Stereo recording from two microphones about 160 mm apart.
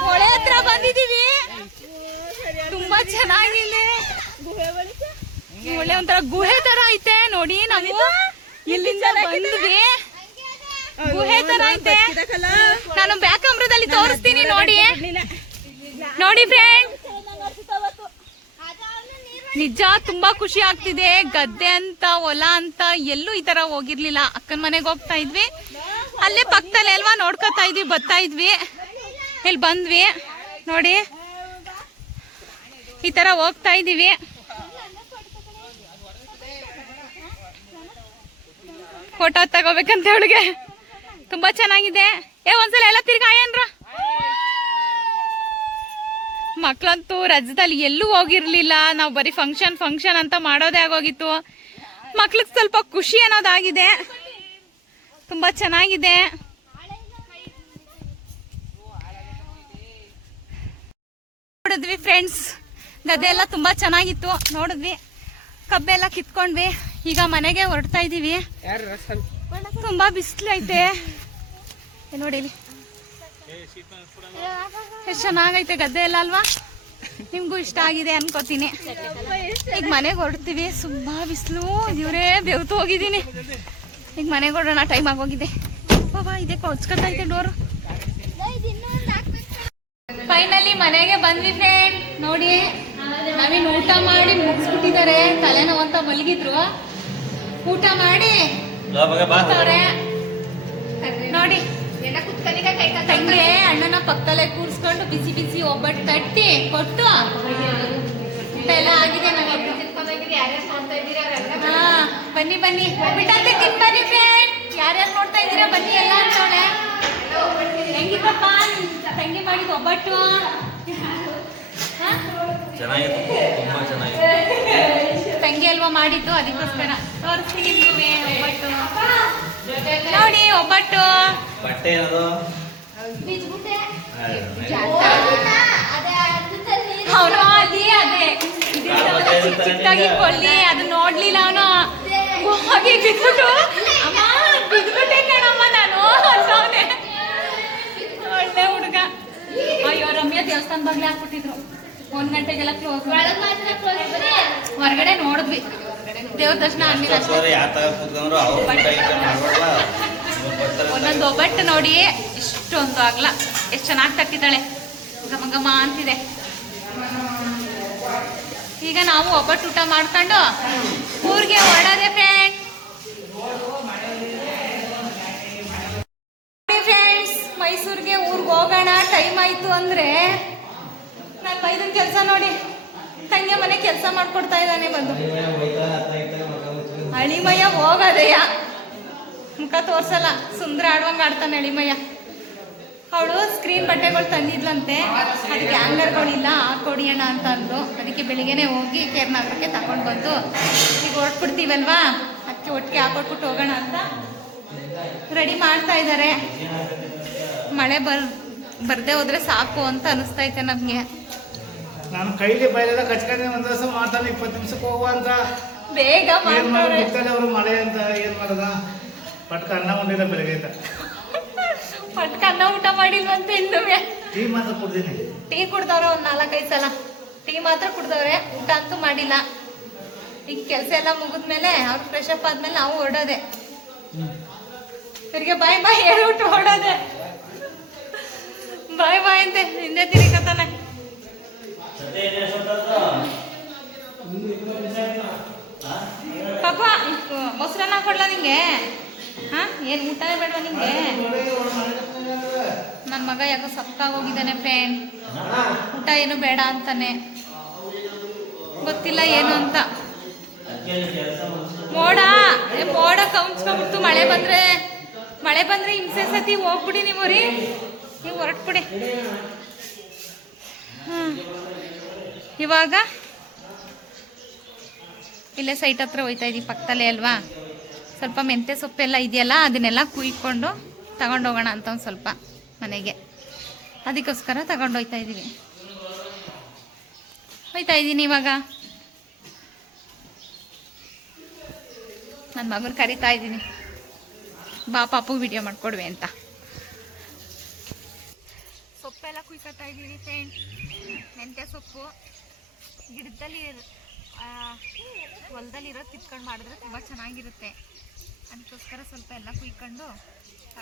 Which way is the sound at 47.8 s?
Centre (ahead or behind).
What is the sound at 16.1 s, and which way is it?
A woman's voice, 5° right (ahead or behind).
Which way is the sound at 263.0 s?
5° right (ahead or behind).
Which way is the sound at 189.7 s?
10° right (ahead or behind).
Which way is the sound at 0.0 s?
25° right (ahead or behind).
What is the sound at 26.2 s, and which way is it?
A woman's voice, centre (ahead or behind).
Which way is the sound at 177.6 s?
10° right (ahead or behind).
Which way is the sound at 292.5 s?
Centre (ahead or behind).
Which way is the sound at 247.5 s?
Centre (ahead or behind).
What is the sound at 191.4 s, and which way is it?
A woman's voice, 10° right (ahead or behind).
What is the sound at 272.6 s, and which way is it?
A woman's voice, 5° left (ahead or behind).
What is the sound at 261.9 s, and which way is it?
Speech, 10° left (ahead or behind).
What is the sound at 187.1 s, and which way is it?
A woman's voice, 10° right (ahead or behind).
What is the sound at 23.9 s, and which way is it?
A woman's voice, 5° right (ahead or behind).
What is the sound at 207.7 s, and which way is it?
A woman's voice, 5° right (ahead or behind).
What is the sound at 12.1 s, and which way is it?
Speech, 70° right (ahead or behind).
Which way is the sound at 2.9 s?
20° right (ahead or behind).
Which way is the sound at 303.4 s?
10° left (ahead or behind).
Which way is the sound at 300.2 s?
10° left (ahead or behind).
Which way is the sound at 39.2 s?
Centre (ahead or behind).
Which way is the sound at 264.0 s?
5° right (ahead or behind).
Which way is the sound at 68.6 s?
75° left (ahead or behind).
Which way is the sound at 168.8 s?
5° right (ahead or behind).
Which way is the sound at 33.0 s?
Centre (ahead or behind).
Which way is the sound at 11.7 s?
90° right.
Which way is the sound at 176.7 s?
15° right (ahead or behind).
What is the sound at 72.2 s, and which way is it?
A woman's voice, 20° right (ahead or behind).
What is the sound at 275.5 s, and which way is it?
A woman's voice, centre (ahead or behind).